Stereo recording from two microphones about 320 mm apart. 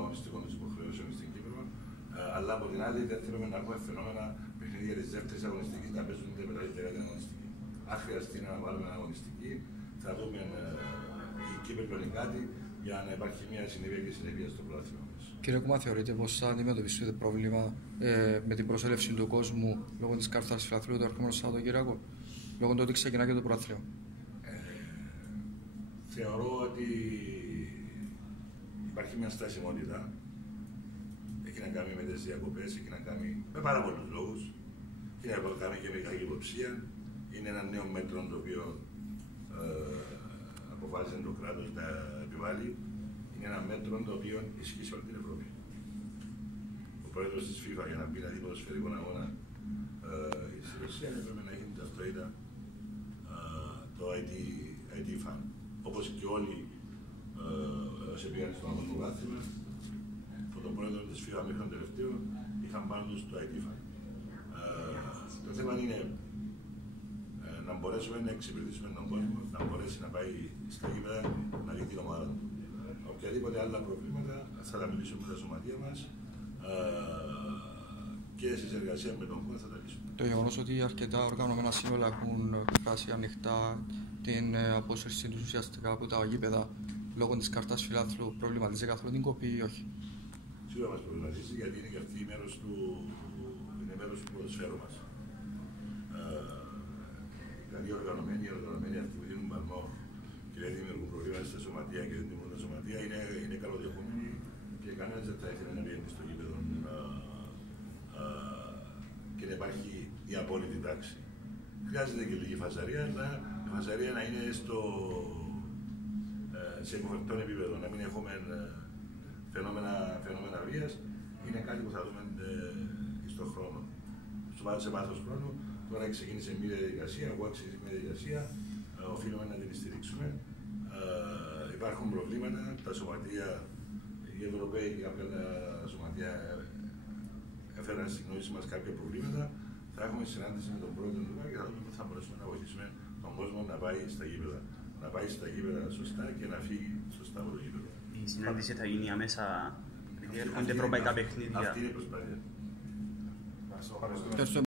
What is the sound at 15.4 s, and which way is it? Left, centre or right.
A man's voice, right.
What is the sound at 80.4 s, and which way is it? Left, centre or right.
Speech, right.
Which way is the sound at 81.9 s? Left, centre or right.
Right.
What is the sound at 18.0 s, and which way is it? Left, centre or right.
A man's voice, right.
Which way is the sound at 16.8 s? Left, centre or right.
Right.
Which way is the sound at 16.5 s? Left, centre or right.
Right.